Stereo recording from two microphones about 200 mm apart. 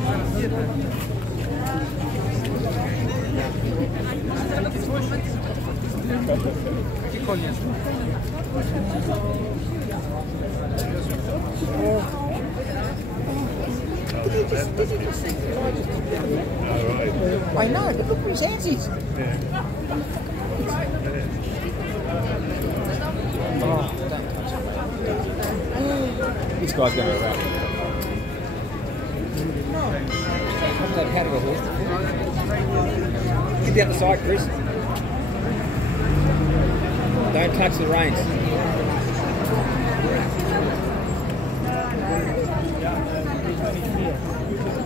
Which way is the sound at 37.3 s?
40° right (ahead or behind).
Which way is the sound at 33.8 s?
45° right (ahead or behind).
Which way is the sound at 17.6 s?
20° right (ahead or behind).